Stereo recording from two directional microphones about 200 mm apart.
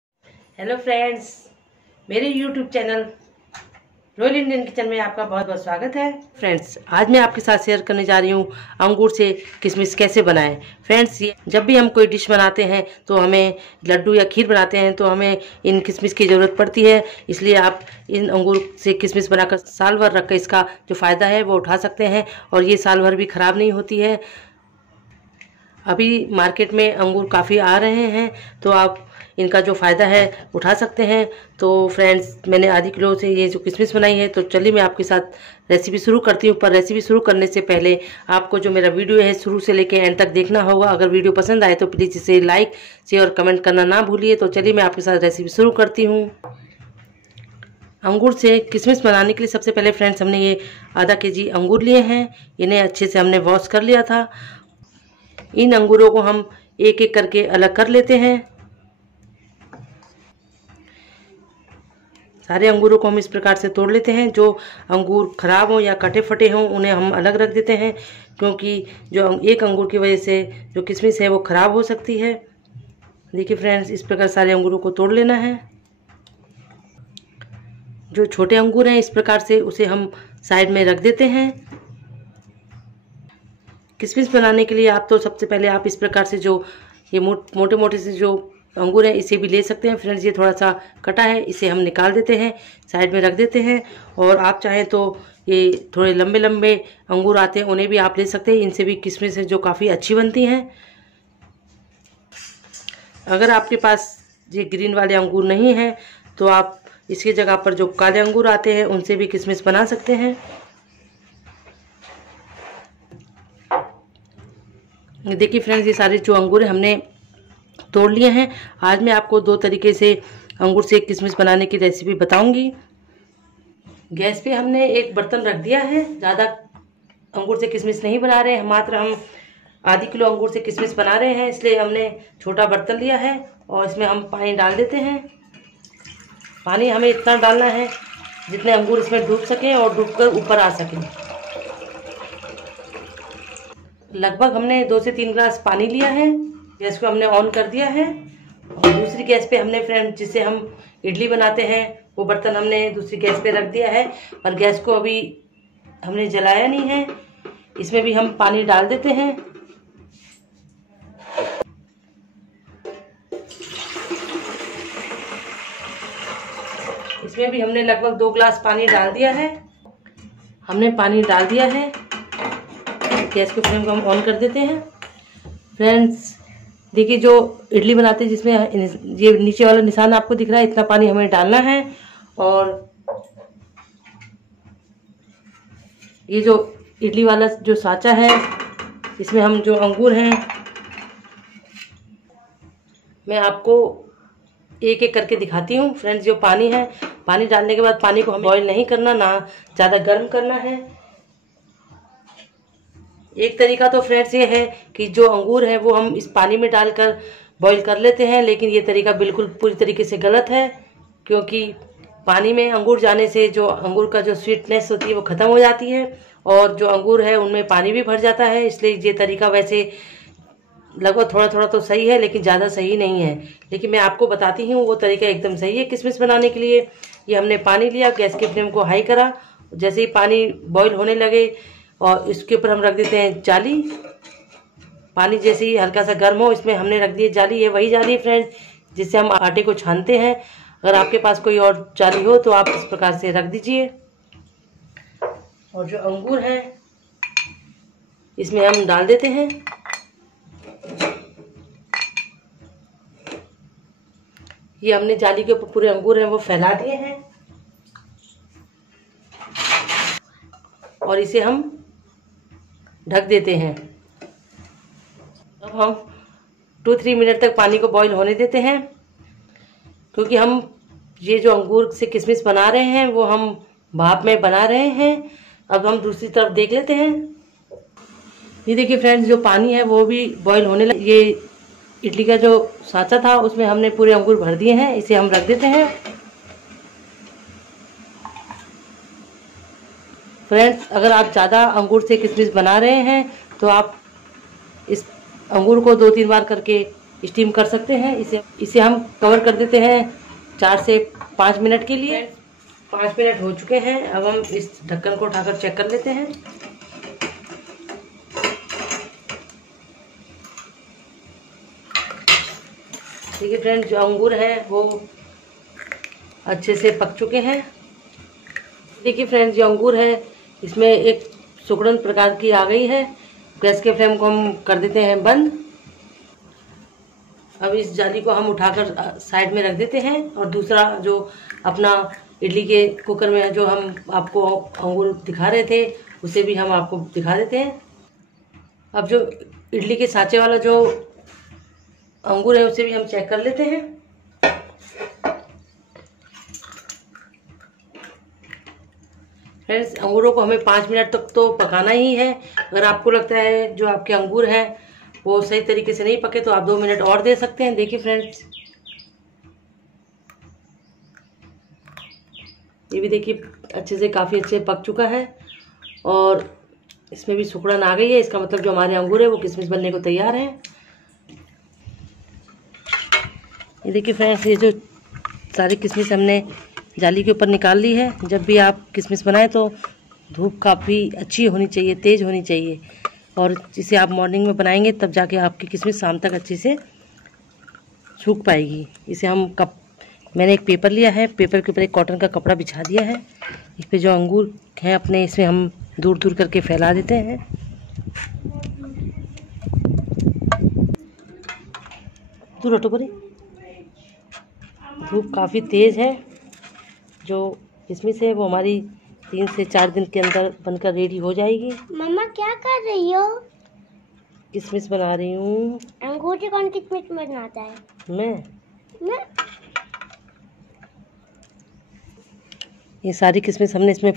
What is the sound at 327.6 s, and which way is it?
Speech, 45° right (ahead or behind).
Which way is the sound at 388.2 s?
45° left (ahead or behind).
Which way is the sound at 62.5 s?
60° right (ahead or behind).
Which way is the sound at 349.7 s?
50° right (ahead or behind).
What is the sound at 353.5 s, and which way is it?
Speech, 40° right (ahead or behind).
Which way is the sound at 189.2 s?
20° right (ahead or behind).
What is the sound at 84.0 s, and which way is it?
Speech, 55° right (ahead or behind).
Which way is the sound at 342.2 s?
50° right (ahead or behind).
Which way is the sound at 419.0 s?
25° right (ahead or behind).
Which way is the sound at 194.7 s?
35° right (ahead or behind).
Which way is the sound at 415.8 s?
25° right (ahead or behind).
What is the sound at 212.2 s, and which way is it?
A woman's voice, 40° right (ahead or behind).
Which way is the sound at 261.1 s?
40° right (ahead or behind).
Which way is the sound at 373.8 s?
40° left (ahead or behind).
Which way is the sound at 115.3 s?
60° right (ahead or behind).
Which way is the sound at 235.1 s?
45° right (ahead or behind).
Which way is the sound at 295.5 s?
40° right (ahead or behind).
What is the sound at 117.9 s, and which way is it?
Speech, 60° right (ahead or behind).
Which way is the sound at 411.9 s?
30° right (ahead or behind).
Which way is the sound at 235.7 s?
40° right (ahead or behind).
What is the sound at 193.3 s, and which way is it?
Speech, 35° right (ahead or behind).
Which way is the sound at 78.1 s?
60° right (ahead or behind).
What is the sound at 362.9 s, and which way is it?
Speech, 30° right (ahead or behind).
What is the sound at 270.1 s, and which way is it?
Speech, 35° right (ahead or behind).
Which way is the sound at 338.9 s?
45° right (ahead or behind).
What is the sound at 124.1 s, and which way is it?
A woman's voice, 40° right (ahead or behind).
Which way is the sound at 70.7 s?
55° right (ahead or behind).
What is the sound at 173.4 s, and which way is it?
Speech, 35° right (ahead or behind).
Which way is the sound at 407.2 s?
30° left (ahead or behind).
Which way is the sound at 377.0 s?
40° left (ahead or behind).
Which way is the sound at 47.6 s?
60° right (ahead or behind).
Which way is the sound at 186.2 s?
20° right (ahead or behind).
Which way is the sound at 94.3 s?
55° right (ahead or behind).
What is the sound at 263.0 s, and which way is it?
Speech, 40° right (ahead or behind).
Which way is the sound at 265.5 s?
30° right (ahead or behind).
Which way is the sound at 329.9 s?
45° right (ahead or behind).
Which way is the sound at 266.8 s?
40° right (ahead or behind).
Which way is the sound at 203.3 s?
45° right (ahead or behind).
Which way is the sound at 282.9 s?
35° right (ahead or behind).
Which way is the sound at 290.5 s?
30° right (ahead or behind).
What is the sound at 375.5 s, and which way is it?
Speech, 45° left (ahead or behind).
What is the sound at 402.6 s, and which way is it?
Speech, 30° left (ahead or behind).